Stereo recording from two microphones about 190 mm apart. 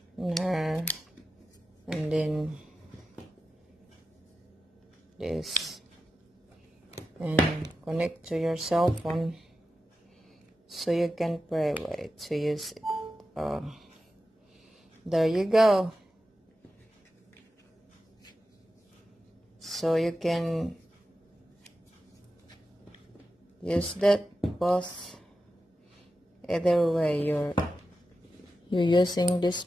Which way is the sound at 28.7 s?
25° left (ahead or behind).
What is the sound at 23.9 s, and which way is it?
Speech, centre (ahead or behind).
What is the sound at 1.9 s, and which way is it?
Speech, 5° right (ahead or behind).